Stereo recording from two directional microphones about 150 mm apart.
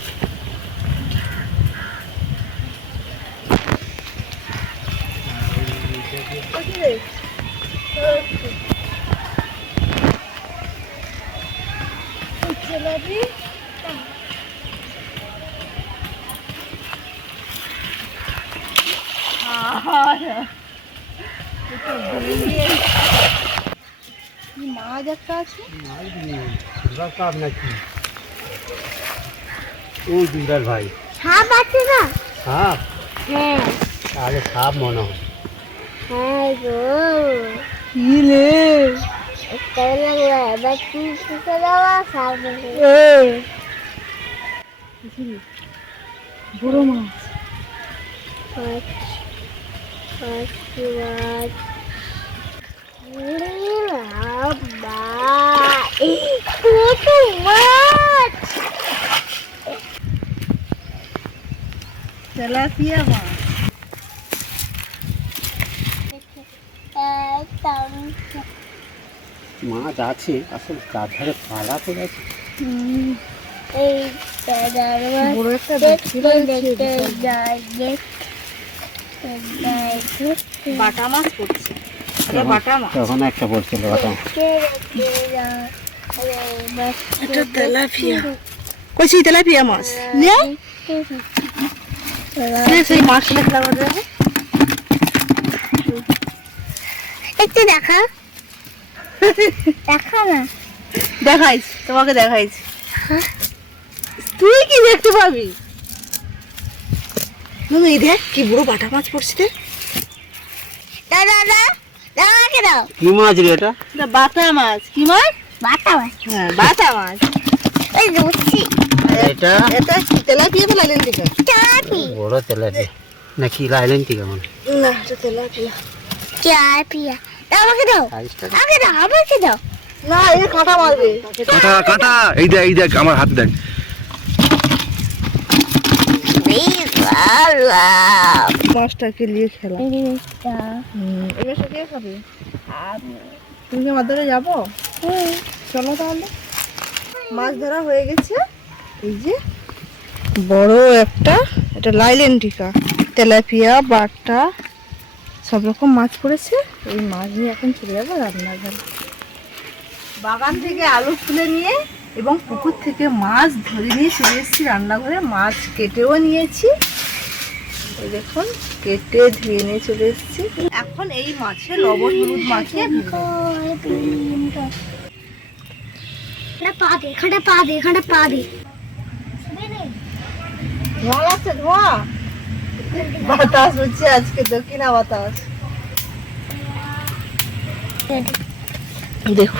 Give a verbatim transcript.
মাছ একটা আছে, কাপ নাকি ওই দুইবার ভাই সাপ আছে না? সাপ? হ্যাঁ, তাহলে সাপ মনে হয়। হ্যাঁ গো, কি রে একটা লাগলো, এবার তুই শুকে যাওয়া সাপ বড় মাছ। কত মাছ, তেলাপিয়া মাছ। মাছ আছে, আসলে কার ধারে পালা পড়ে আছে। বাটা মাছ পড়ছে, তখন একটা পড়ছিল বাটা। তেলাপিয়া কইছি, তেলাপিয়া মাছ সেই মাছ একটু দেখা দেখা না দেখাইছি, তোমাকে দেখাইছি। তুই কি দেখতে পাবি? এই দেখ কি বড় বাটা মাছ পড়ছে। দাদা দাদা দাদাকে দাও। কি মাছ রে এটা? এটা বাটা মাছ। কি মাছ? বাটা মাছ। হ্যাঁ, বাটা মাছ। এই রুচি এটা এটা তেলাপিয়া তো লাইলেন দিকে। তেলাপিয়া বড় তেলাপিয়া নাকি লাইলেন দিকে মনে না, এটা তেলাপিয়া। তেলাপিয়া আমাকে দাও, আমাকে দাও, আমাকে দাও। না, এই কাঁটা মারবে। কাঁটা কাঁটা এই দেখ, এই দেখ আমার হাত দেখ। মাছটাকে নিয়ে খেলা। এবার সে কে খাবে? তুমি কি আমার ধরে যাবো? চলো তাহলে। মাছ ধরা হয়ে গেছে, এই যে বড় একটা, এটা লাইলেন্টিকা, তেলাপিয়া, বাটা, সব রকম মাছ পড়েছে। এই মাছ নিয়ে এখন চলে যাবো রান্নার ঘরে। বাগান থেকে আলু তুলে নিয়ে এবং পুকুর থেকে মাছ ধরে নিয়ে চলে এসেছি রান্নাঘরে। মাছ কেটেও নিয়েছি, এই দেখুন কেটে ধুয়ে নিয়ে চলে এসেছি। এখন এই মাছে লবণ হলুদ মাখিয়ে পা দে, এখানটা পা দে, এখানটা পা দে। ধোঁয়া লাগছে, ধোঁয়া বাতাস হচ্ছে আজকে, দক্ষিণা বাতাস। দেখুন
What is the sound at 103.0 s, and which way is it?
Speech, 85° left.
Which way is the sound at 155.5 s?
20° right (ahead or behind).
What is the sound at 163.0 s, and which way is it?
Speech, 10° left (ahead or behind).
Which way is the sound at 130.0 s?
30° left (ahead or behind).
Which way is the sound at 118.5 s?
55° left (ahead or behind).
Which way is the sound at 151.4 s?
40° left (ahead or behind).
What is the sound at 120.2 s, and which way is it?
Speech, 35° left (ahead or behind).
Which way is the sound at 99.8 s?
45° left (ahead or behind).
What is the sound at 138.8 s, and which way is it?
Speech, 75° left (ahead or behind).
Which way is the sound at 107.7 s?
60° left (ahead or behind).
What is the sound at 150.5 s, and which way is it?
A child's voice, 30° left (ahead or behind).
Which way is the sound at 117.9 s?
45° left (ahead or behind).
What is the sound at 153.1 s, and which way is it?
A child's voice, 25° left (ahead or behind).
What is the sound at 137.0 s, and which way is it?
Speech, 30° left (ahead or behind).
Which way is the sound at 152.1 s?
40° left (ahead or behind).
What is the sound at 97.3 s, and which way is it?
Speech, 90° left.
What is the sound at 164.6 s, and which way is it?
Speech, 10° left (ahead or behind).